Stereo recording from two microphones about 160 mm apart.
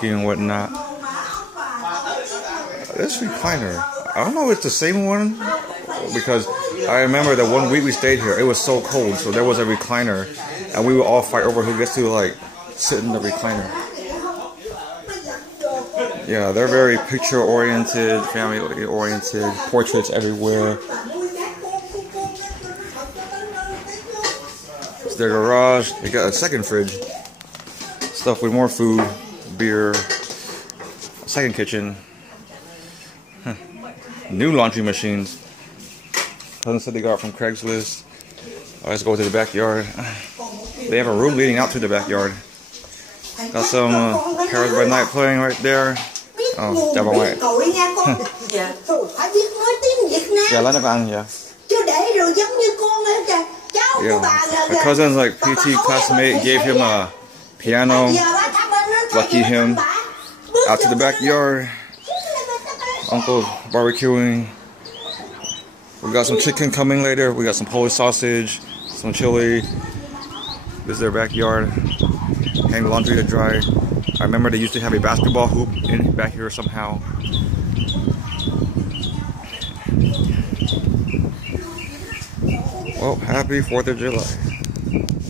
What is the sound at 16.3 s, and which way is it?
Speech, 15° right (ahead or behind).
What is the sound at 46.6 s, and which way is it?
Speech, 15° right (ahead or behind).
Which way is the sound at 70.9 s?
10° right (ahead or behind).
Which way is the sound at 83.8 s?
5° right (ahead or behind).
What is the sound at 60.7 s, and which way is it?
Speech, 15° right (ahead or behind).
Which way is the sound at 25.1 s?
5° right (ahead or behind).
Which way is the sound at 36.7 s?
20° left (ahead or behind).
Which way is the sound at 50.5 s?
10° left (ahead or behind).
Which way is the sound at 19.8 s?
35° right (ahead or behind).